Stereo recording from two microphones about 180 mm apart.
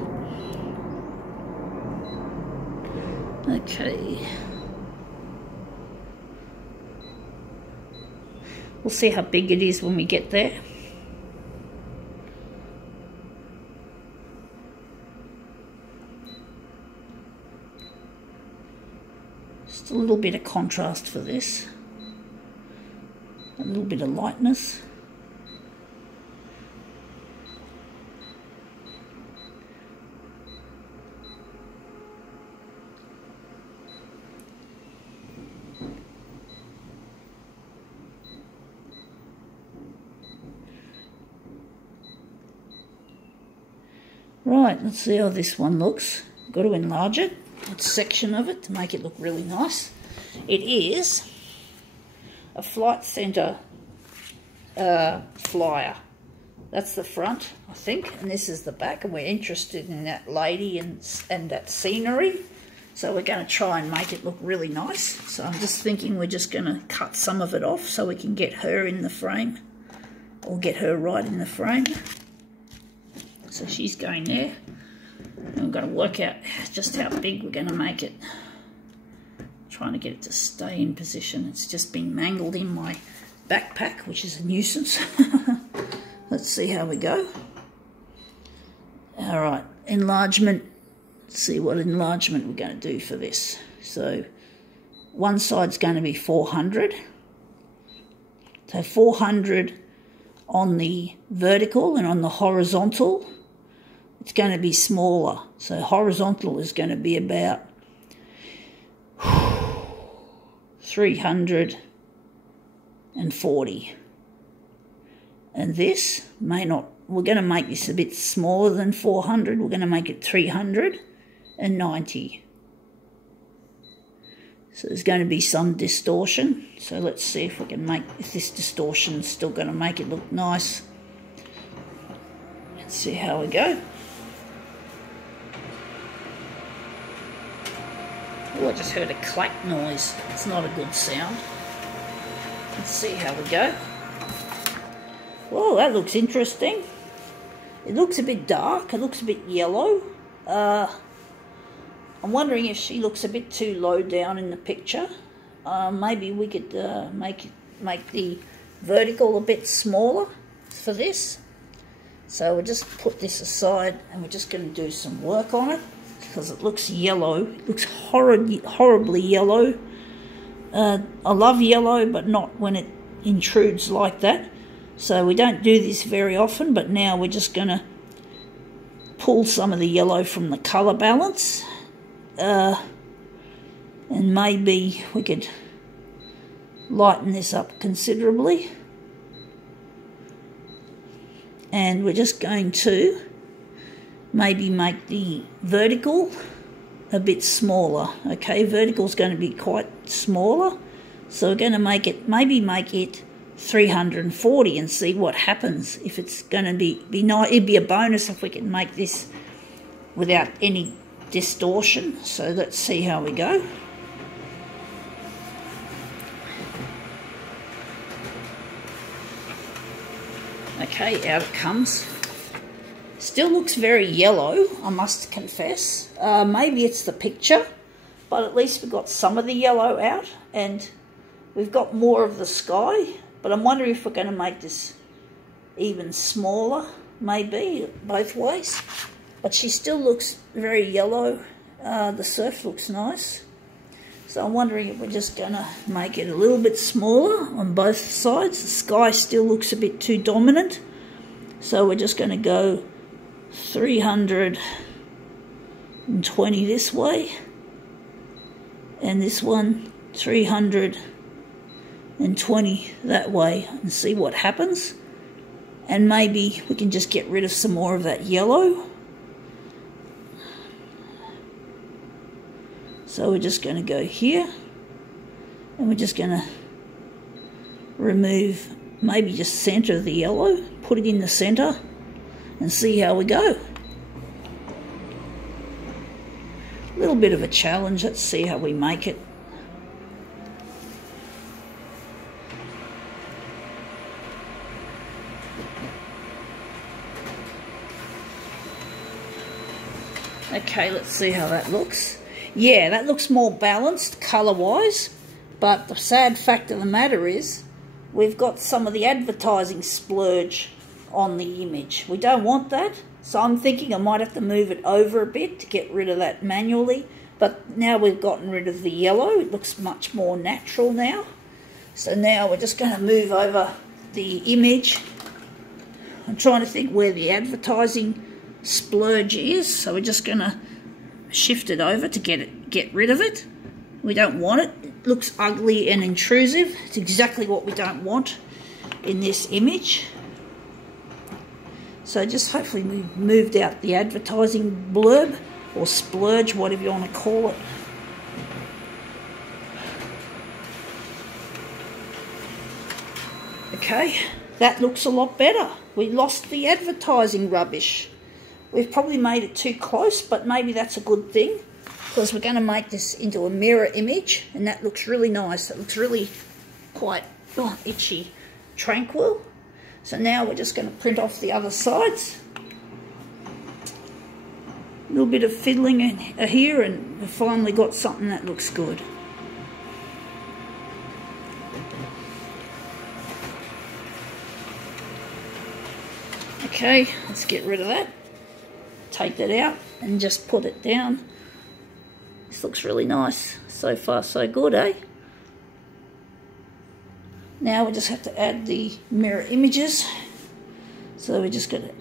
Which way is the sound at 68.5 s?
Centre (ahead or behind).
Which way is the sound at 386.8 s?
10° right (ahead or behind).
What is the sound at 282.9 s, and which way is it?
Speech, 20° right (ahead or behind).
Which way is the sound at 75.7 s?
10° right (ahead or behind).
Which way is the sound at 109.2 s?
20° right (ahead or behind).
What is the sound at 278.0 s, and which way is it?
Speech, 15° right (ahead or behind).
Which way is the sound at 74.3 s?
10° right (ahead or behind).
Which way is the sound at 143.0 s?
5° right (ahead or behind).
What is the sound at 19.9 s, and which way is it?
Speech, 15° right (ahead or behind).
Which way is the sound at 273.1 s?
15° right (ahead or behind).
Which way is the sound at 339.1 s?
40° right (ahead or behind).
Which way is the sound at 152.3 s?
10° right (ahead or behind).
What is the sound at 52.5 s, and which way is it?
Speech, 10° right (ahead or behind).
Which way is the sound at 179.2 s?
10° right (ahead or behind).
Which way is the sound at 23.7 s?
15° right (ahead or behind).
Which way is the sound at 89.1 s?
15° right (ahead or behind).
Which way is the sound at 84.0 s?
15° right (ahead or behind).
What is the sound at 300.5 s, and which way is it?
A woman's voice, 10° right (ahead or behind).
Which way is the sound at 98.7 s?
15° right (ahead or behind).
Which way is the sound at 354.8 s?
10° right (ahead or behind).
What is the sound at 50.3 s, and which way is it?
A woman's voice, 35° right (ahead or behind).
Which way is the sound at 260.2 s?
10° right (ahead or behind).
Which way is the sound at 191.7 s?
15° right (ahead or behind).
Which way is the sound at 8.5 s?
15° right (ahead or behind).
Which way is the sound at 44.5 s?
15° right (ahead or behind).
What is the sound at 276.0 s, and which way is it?
Speech, 15° right (ahead or behind).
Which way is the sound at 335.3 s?
15° right (ahead or behind).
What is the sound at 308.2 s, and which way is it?
A woman's voice, 15° right (ahead or behind).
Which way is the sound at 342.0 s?
15° right (ahead or behind).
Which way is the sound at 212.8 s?
15° right (ahead or behind).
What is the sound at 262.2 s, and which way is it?
Speech, 10° right (ahead or behind).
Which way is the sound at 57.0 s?
5° right (ahead or behind).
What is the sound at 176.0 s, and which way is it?
A man's voice, 10° right (ahead or behind).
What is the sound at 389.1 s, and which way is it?
Speech, 15° right (ahead or behind).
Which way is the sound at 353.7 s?
10° right (ahead or behind).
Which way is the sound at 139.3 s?
10° right (ahead or behind).